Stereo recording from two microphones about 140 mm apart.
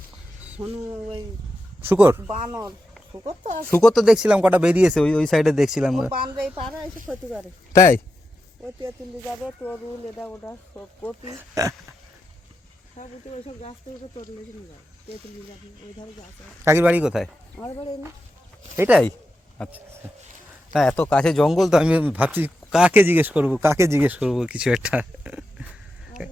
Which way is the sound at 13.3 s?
55° left (ahead or behind).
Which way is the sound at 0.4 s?
10° right (ahead or behind).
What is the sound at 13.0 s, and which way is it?
Speech, 50° left (ahead or behind).